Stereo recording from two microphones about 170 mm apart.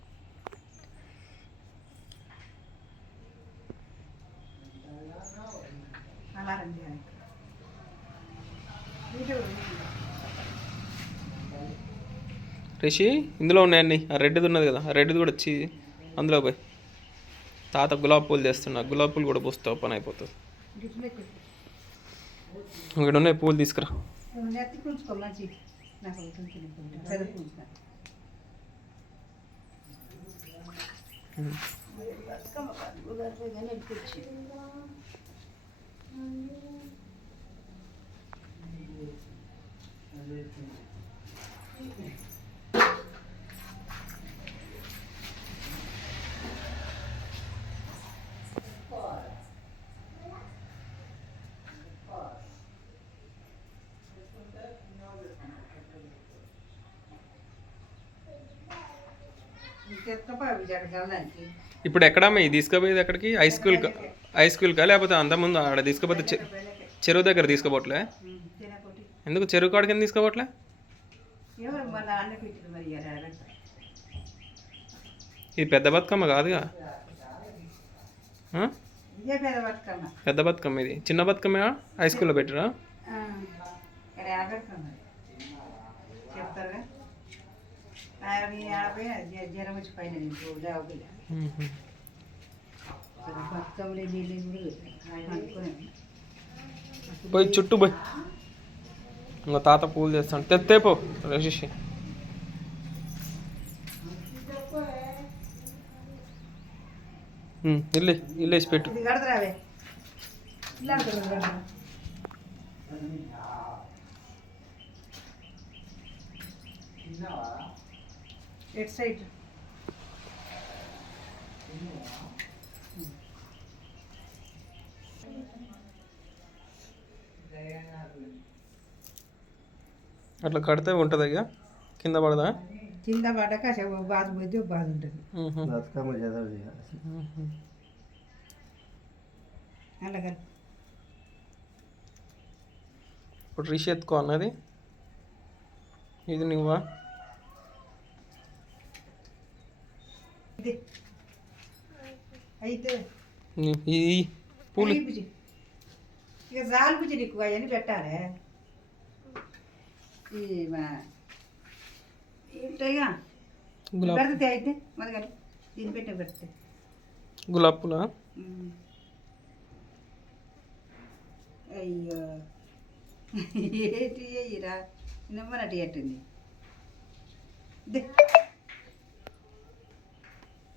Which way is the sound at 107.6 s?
10° right (ahead or behind).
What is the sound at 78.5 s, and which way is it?
Speech, 5° right (ahead or behind).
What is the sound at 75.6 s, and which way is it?
Speech, 5° right (ahead or behind).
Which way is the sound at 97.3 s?
5° right (ahead or behind).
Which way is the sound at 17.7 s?
10° right (ahead or behind).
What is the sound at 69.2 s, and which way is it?
Speech, 5° right (ahead or behind).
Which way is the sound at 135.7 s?
25° right (ahead or behind).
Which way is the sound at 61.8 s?
5° right (ahead or behind).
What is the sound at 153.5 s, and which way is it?
A man's voice, centre (ahead or behind).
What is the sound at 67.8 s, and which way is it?
Speech, 5° right (ahead or behind).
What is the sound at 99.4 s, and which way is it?
Speech, 10° right (ahead or behind).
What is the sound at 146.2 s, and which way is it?
Speech, centre (ahead or behind).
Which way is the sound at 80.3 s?
5° right (ahead or behind).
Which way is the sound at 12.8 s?
5° right (ahead or behind).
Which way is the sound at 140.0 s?
40° right (ahead or behind).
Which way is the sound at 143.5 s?
Centre (ahead or behind).